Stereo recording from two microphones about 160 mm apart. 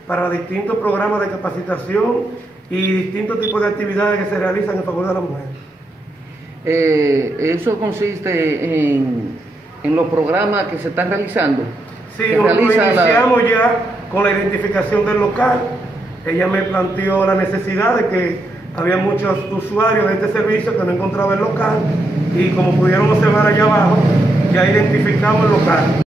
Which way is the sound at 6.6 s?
15° right (ahead or behind).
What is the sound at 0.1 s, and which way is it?
A man's voice, 10° left (ahead or behind).